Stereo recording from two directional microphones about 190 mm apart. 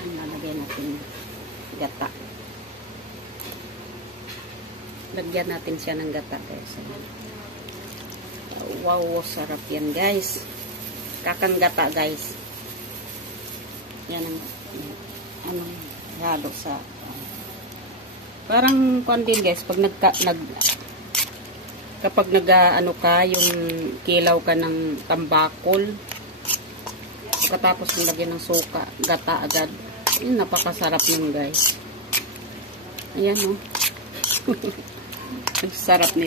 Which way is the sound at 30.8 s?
55° right (ahead or behind).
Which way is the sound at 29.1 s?
60° right (ahead or behind).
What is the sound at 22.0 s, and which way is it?
Speech, 55° right (ahead or behind).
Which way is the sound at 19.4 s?
50° right (ahead or behind).